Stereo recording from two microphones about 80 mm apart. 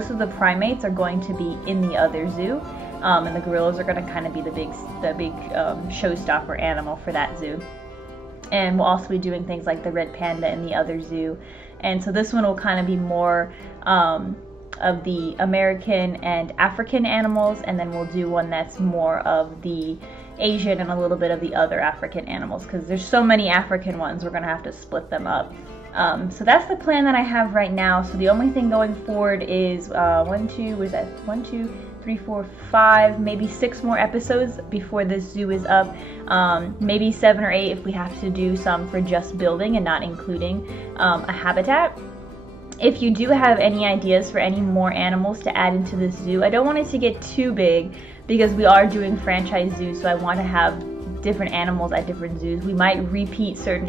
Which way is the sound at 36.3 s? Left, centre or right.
Right.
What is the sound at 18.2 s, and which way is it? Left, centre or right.
A woman's voice, right.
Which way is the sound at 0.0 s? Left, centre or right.
Right.